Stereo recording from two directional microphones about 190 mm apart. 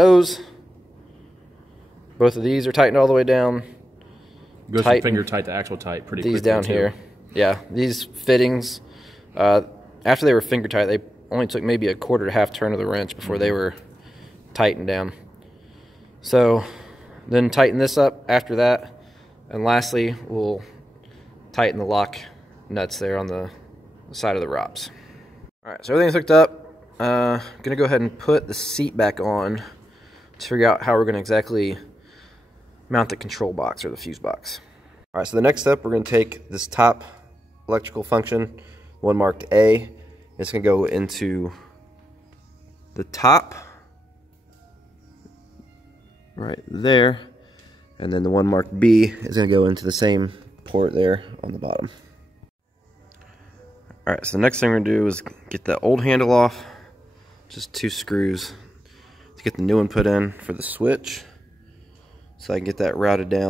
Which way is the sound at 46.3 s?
25° left (ahead or behind).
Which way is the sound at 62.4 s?
Centre (ahead or behind).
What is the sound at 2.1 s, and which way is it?
A man's voice, centre (ahead or behind).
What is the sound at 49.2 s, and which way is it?
Speech, 25° right (ahead or behind).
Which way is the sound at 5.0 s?
15° right (ahead or behind).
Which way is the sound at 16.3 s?
Centre (ahead or behind).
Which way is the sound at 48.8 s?
Centre (ahead or behind).